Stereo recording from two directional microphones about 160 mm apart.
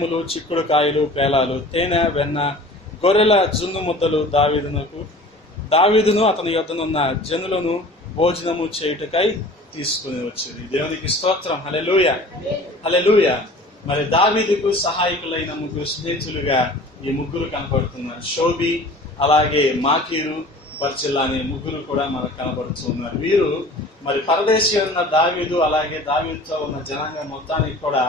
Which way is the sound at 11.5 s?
35° left (ahead or behind).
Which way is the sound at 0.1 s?
35° left (ahead or behind).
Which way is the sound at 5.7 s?
40° left (ahead or behind).